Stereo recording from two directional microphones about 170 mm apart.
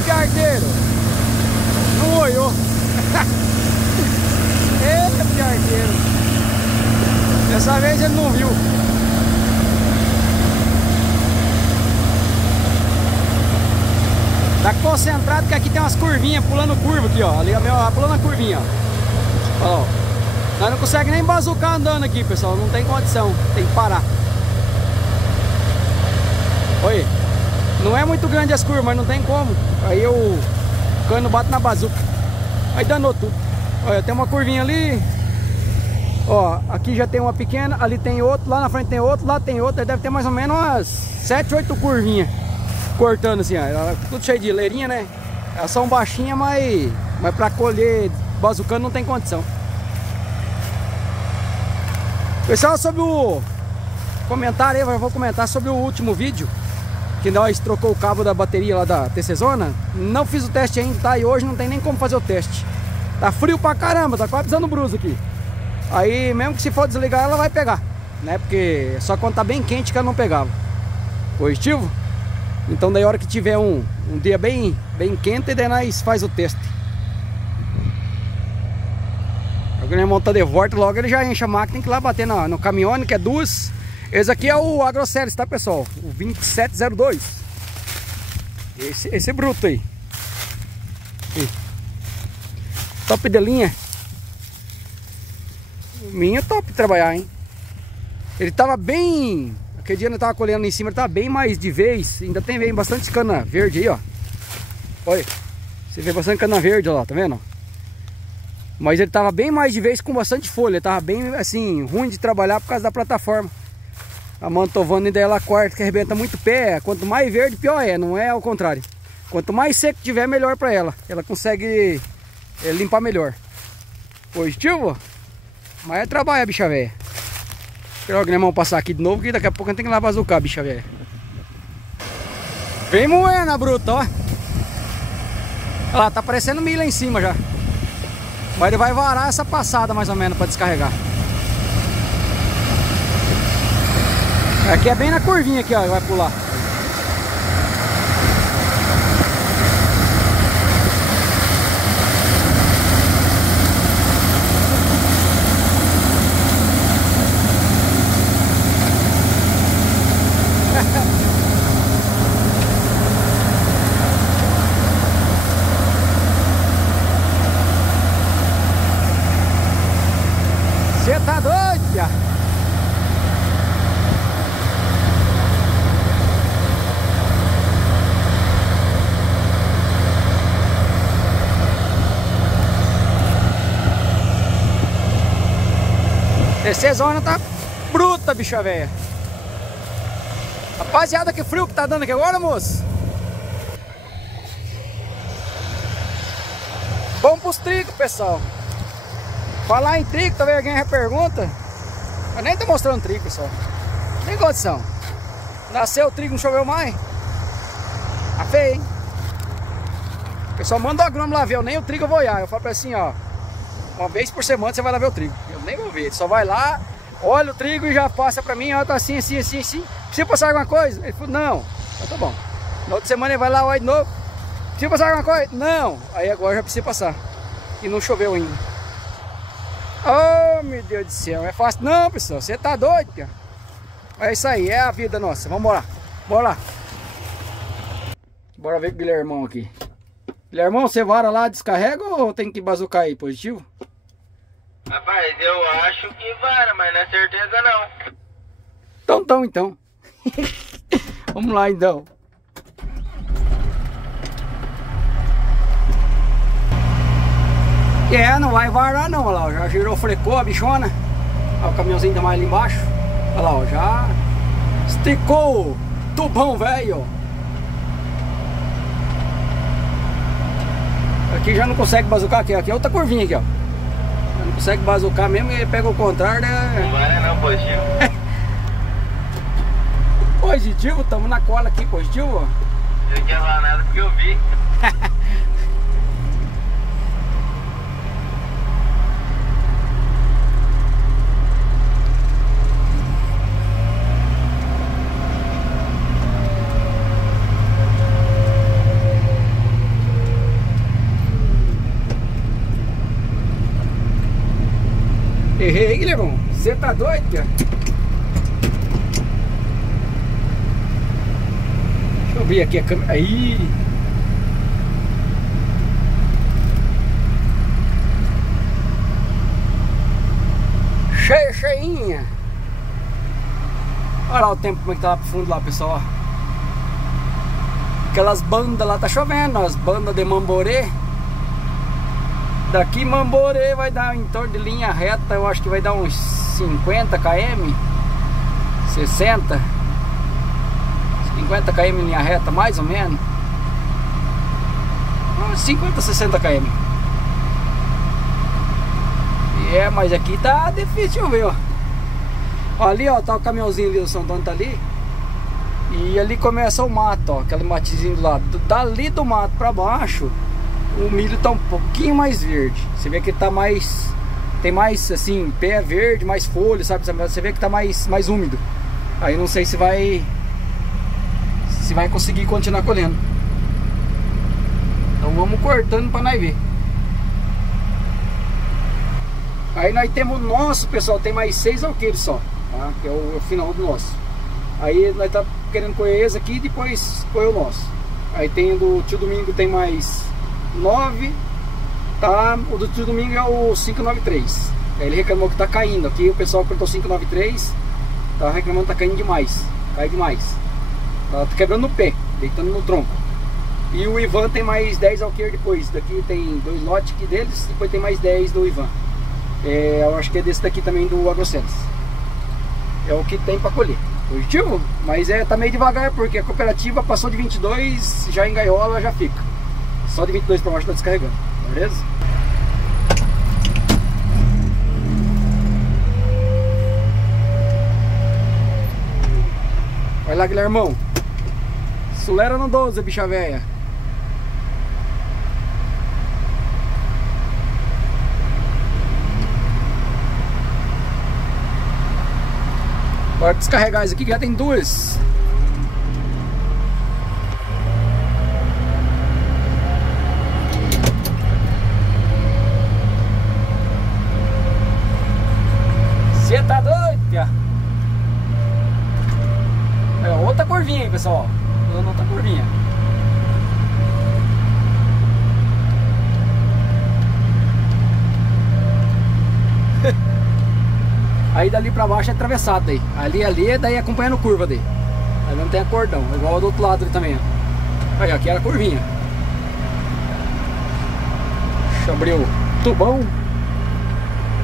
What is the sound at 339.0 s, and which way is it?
Speech, 5° right (ahead or behind).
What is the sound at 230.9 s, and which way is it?
Speech, 5° right (ahead or behind).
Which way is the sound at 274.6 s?
Centre (ahead or behind).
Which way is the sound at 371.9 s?
Centre (ahead or behind).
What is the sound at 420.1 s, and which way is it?
Speech, 10° right (ahead or behind).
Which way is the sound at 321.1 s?
10° right (ahead or behind).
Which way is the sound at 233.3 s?
30° right (ahead or behind).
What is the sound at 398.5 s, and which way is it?
Speech, 10° right (ahead or behind).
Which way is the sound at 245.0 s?
45° left (ahead or behind).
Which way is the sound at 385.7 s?
5° right (ahead or behind).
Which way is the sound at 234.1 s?
Centre (ahead or behind).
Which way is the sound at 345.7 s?
Centre (ahead or behind).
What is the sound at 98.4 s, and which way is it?
Speech, centre (ahead or behind).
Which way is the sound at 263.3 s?
5° left (ahead or behind).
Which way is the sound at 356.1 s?
5° right (ahead or behind).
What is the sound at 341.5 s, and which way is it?
Speech, 5° right (ahead or behind).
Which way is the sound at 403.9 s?
5° right (ahead or behind).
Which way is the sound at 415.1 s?
5° right (ahead or behind).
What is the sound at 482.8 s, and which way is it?
Speech, 5° left (ahead or behind).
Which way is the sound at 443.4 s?
Centre (ahead or behind).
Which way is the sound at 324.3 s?
5° right (ahead or behind).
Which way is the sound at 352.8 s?
5° right (ahead or behind).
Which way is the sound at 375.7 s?
5° right (ahead or behind).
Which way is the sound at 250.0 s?
10° left (ahead or behind).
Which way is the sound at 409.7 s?
5° right (ahead or behind).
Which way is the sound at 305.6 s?
5° left (ahead or behind).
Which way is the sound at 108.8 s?
5° right (ahead or behind).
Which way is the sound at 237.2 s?
30° right (ahead or behind).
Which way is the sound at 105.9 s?
5° right (ahead or behind).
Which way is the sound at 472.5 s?
5° right (ahead or behind).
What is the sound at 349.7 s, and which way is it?
Speech, 5° right (ahead or behind).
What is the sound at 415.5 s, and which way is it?
Speech, 5° right (ahead or behind).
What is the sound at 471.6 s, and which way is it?
Vehicle, 10° left (ahead or behind).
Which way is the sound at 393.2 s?
10° right (ahead or behind).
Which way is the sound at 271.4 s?
5° right (ahead or behind).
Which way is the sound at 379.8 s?
5° right (ahead or behind).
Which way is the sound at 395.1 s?
5° right (ahead or behind).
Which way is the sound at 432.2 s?
10° right (ahead or behind).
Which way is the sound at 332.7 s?
10° right (ahead or behind).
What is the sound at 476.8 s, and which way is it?
Speech, 5° right (ahead or behind).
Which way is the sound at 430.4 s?
Centre (ahead or behind).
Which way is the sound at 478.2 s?
5° left (ahead or behind).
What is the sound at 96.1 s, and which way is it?
Speech, 15° right (ahead or behind).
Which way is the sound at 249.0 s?
10° left (ahead or behind).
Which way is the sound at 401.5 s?
5° right (ahead or behind).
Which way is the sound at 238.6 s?
10° left (ahead or behind).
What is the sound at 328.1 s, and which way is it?
Speech, 15° right (ahead or behind).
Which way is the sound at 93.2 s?
10° right (ahead or behind).